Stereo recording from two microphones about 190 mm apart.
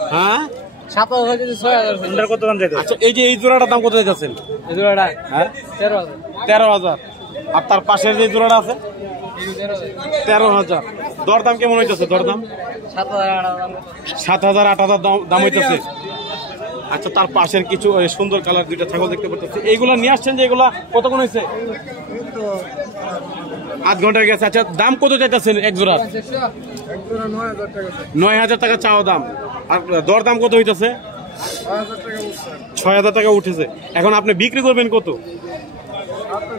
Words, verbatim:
হ্যাঁ সাতাশ হাজার ছয় হাজার কত দাম চাইতে? আচ্ছা এই যে এই জোড়াটার দাম কত চাইতেছেন? এই জোড়াটা হ্যাঁ তেরো হাজার তেরো হাজার আর তার পাশের যে জোড়াটা আছে তেরো হাজার। দরদাম কেমন হইতেছে? দরদাম সাত হাজার আট হাজার দাম হইতেছে। আচ্ছা তার পাশের কিছু সুন্দর কালার দুইটা ছাগল দেখতে পাচ্ছি, এইগুলা নিয়ে আসছেন যে এগুলা কতক্ষণ হয়েছে? আধ ঘন্টা গেছে। আচ্ছা দাম কত চাইতেছেন এক জোড়া? নয় হাজার টাকা চাওয়া দাম। আর দর দাম কত হইতেছে? ছয় হাজার টাকা উঠেছে। এখন আপনি বিক্রি করবেন কত?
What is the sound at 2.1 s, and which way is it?
A man's voice, 5° left (ahead or behind).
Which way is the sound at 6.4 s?
30° right (ahead or behind).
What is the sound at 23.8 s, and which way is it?
Speech, 50° right (ahead or behind).